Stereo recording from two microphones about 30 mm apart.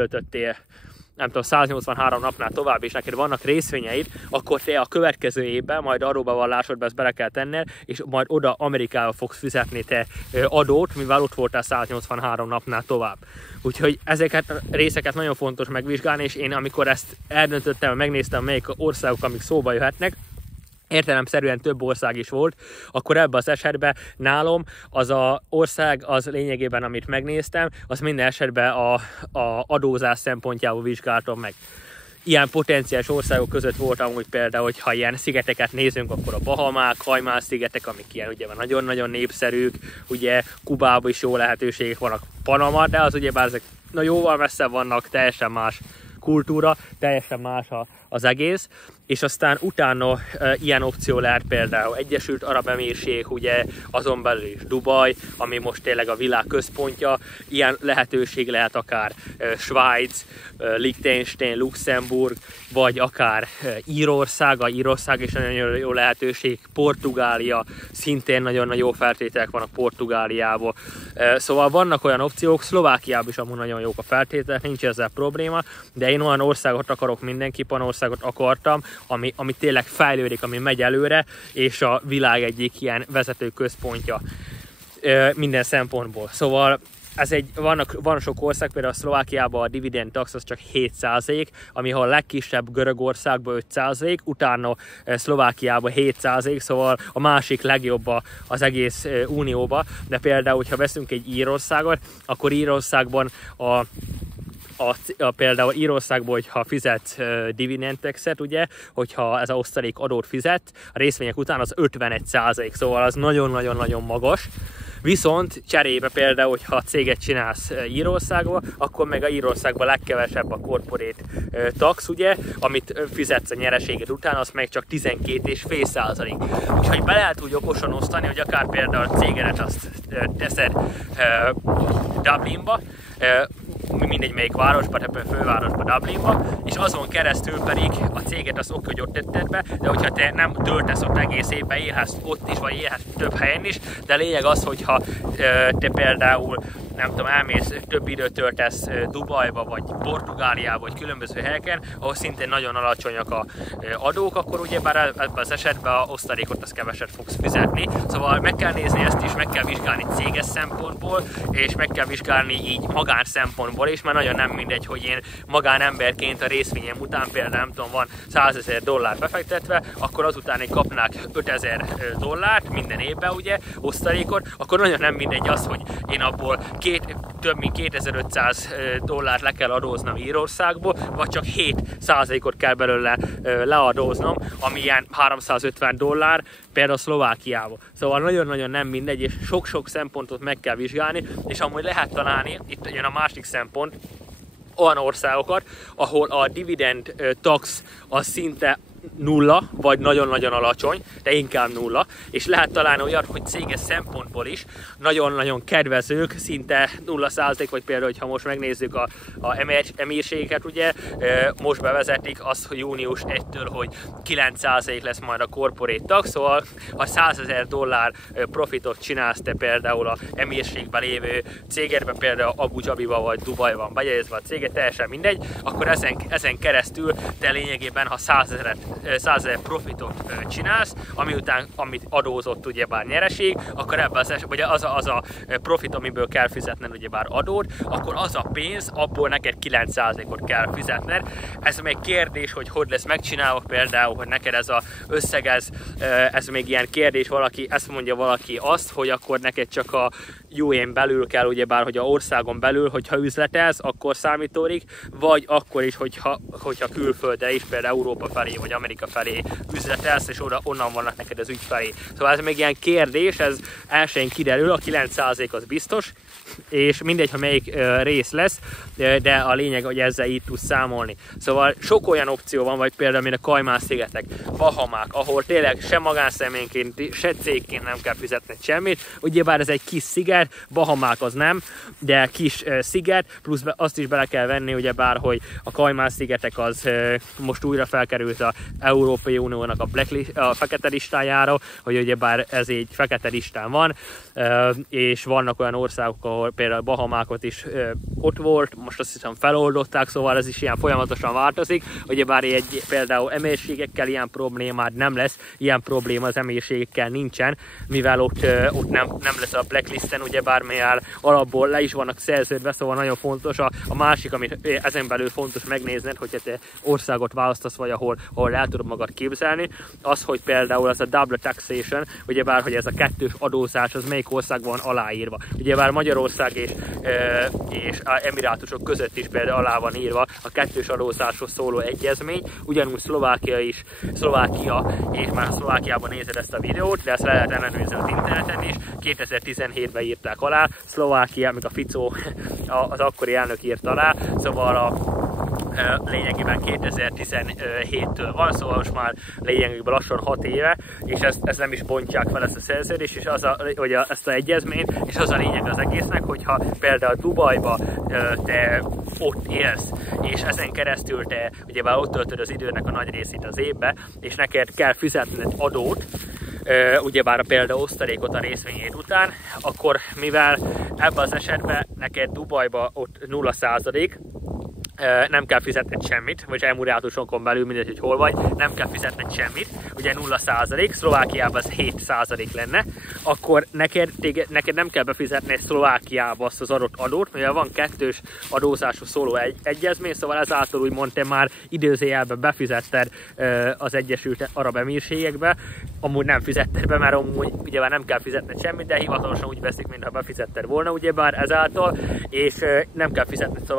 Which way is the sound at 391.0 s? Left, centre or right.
Right.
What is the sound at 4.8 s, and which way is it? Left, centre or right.
Speech, right.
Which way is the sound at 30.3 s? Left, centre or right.
Centre.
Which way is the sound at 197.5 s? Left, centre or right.
Centre.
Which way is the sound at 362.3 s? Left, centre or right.
Right.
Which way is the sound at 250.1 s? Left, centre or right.
Centre.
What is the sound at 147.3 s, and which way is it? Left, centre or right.
Speech, left.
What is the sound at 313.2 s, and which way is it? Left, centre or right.
Speech, right.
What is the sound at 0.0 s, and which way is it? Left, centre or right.
Speech, left.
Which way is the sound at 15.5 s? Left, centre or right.
Left.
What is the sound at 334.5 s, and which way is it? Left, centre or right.
Speech, right.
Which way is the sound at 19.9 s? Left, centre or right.
Right.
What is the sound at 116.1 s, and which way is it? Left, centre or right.
Speech, centre.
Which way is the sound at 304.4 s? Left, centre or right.
Right.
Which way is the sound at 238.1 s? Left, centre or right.
Centre.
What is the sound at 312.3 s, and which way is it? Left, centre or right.
Speech, right.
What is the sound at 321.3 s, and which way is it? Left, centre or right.
Speech, right.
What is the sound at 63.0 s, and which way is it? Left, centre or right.
Speech, centre.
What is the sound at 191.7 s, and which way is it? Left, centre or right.
Speech, centre.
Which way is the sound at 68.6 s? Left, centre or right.
Centre.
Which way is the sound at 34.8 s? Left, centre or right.
Centre.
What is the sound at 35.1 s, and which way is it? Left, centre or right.
Speech, right.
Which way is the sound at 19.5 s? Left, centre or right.
Centre.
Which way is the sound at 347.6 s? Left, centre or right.
Right.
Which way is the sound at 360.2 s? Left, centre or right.
Right.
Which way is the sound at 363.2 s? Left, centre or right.
Right.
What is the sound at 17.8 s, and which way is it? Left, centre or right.
Speech, centre.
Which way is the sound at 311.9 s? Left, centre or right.
Right.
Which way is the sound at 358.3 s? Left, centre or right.
Right.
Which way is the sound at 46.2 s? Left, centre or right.
Left.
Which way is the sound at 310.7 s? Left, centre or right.
Right.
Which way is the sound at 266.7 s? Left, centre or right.
Centre.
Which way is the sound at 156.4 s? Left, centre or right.
Centre.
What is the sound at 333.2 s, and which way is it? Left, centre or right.
Speech, right.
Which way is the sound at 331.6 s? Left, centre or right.
Right.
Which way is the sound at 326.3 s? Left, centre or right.
Right.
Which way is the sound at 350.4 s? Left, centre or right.
Right.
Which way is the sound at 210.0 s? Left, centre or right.
Centre.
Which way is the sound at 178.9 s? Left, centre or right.
Centre.